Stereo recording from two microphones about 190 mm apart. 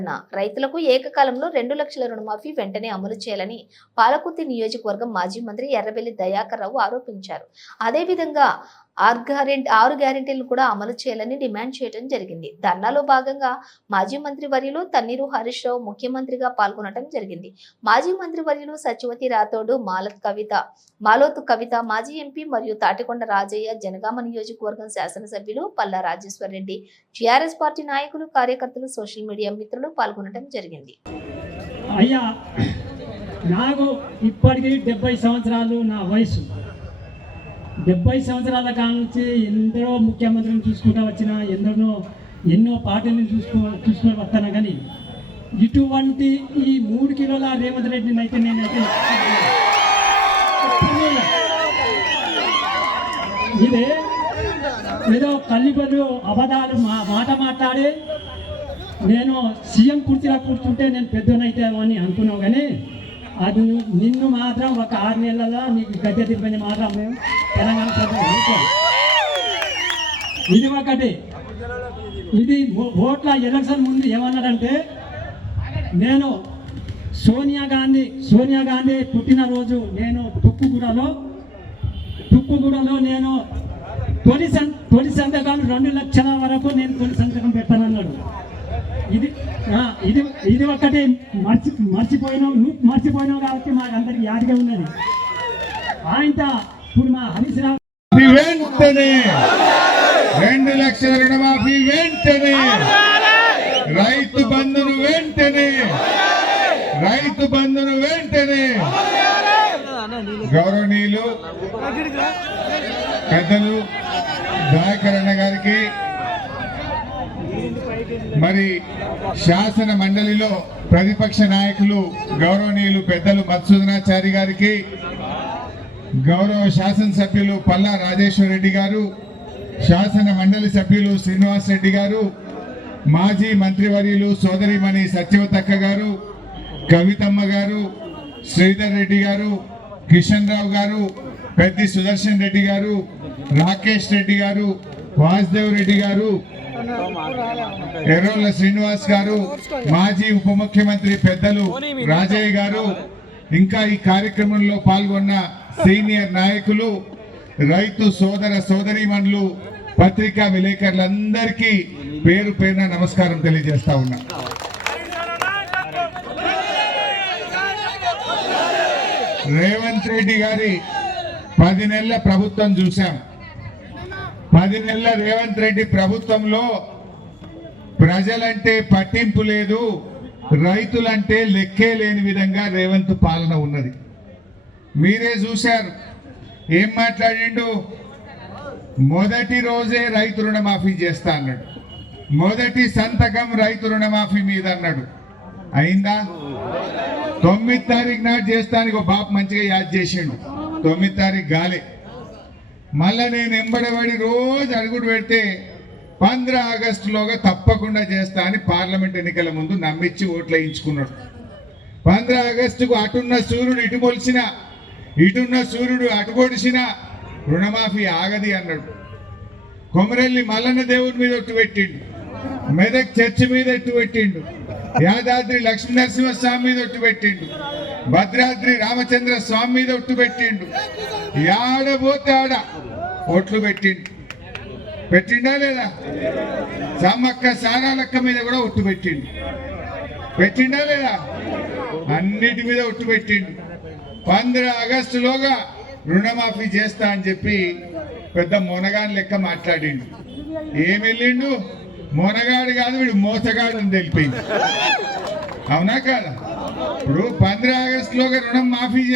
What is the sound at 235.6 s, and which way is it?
A man's voice, 70° left (ahead or behind).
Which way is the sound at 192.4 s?
65° left (ahead or behind).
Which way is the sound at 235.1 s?
70° left (ahead or behind).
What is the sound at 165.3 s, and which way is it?
Run, 10° left (ahead or behind).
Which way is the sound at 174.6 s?
65° left (ahead or behind).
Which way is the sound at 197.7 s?
65° left (ahead or behind).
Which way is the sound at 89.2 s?
70° left (ahead or behind).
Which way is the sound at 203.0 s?
65° left (ahead or behind).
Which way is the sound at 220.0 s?
65° left (ahead or behind).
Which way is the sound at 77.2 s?
65° left (ahead or behind).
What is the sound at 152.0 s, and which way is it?
A man's voice, 65° left (ahead or behind).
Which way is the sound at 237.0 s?
65° left (ahead or behind).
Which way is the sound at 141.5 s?
60° left (ahead or behind).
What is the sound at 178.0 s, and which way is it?
Speech, 65° left (ahead or behind).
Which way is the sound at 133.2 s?
70° left (ahead or behind).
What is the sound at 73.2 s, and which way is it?
A man's voice, 65° left (ahead or behind).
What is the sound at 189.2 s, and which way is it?
A man's voice, 70° left (ahead or behind).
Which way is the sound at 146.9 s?
20° left (ahead or behind).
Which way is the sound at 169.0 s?
60° left (ahead or behind).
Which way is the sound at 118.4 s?
65° left (ahead or behind).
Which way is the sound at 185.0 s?
65° left (ahead or behind).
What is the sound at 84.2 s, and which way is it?
Speech, 70° left (ahead or behind).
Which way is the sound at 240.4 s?
70° left (ahead or behind).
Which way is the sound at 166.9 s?
60° left (ahead or behind).